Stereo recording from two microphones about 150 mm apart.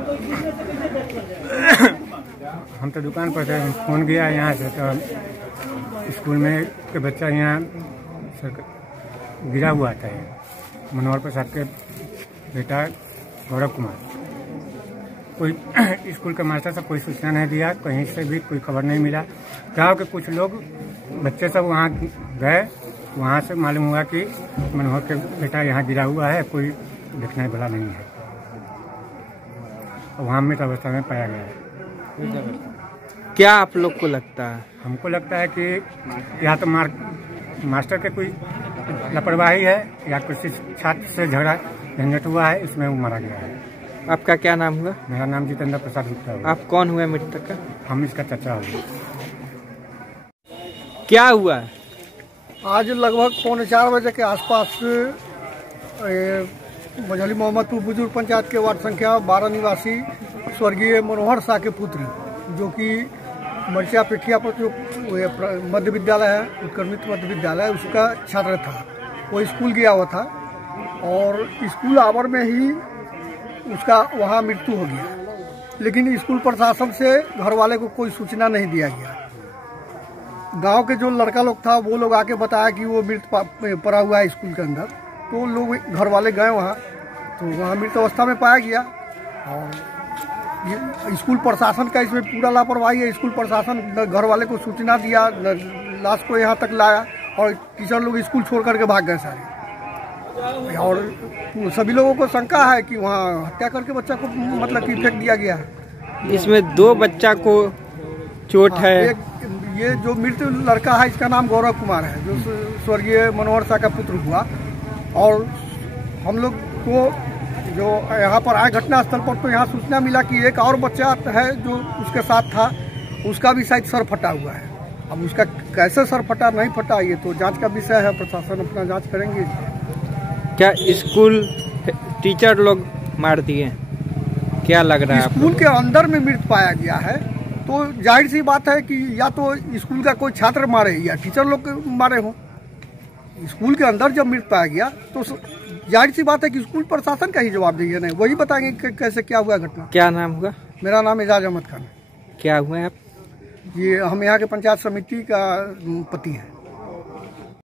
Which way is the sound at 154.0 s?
10° left (ahead or behind).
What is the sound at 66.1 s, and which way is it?
A man's voice, 10° right (ahead or behind).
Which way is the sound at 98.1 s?
15° left (ahead or behind).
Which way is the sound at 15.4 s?
15° left (ahead or behind).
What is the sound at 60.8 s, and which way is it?
A man's voice, 15° left (ahead or behind).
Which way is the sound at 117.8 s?
5° left (ahead or behind).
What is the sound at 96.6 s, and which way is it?
Speech, 10° right (ahead or behind).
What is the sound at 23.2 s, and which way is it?
Speech, 10° left (ahead or behind).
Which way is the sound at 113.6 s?
5° right (ahead or behind).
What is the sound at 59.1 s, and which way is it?
A man's voice, 10° right (ahead or behind).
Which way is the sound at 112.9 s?
15° left (ahead or behind).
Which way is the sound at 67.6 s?
10° right (ahead or behind).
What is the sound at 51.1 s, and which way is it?
Speech, 5° left (ahead or behind).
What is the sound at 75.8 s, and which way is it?
Speech, 10° left (ahead or behind).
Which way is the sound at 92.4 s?
10° right (ahead or behind).